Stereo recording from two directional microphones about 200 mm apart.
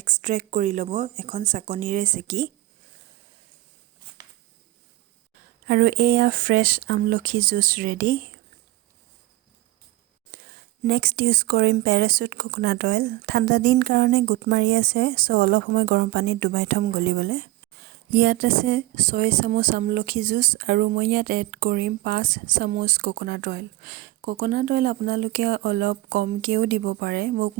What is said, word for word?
Extract কৰি ল'ব এখন চাকনিৰে চেকি। আৰু এয়া ফ্ৰেছ আমলখি জুচ ৰেডি। নেক্সট ইউজ কৰিম পেৰাচুট কোকোনাট অইল। ঠাণ্ডা দিন কাৰণে গোট মাৰি আছে, চ' অলপ সময় গৰম পানীত ডুবাই থ'ম গলিবলৈ। ইয়াত আছে ছয় চামুচ আমলখি জুচ আৰু মই ইয়াত এড কৰিম পাঁচ চামুচ কোকোনাট অইল। কোকোনাট অইল আপোনালোকে অলপ কমকৈও দিব পাৰে। মোক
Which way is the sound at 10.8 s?
50° right (ahead or behind).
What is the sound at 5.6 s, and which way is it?
Speech, 50° right (ahead or behind).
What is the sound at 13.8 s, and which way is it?
Speech, 55° right (ahead or behind).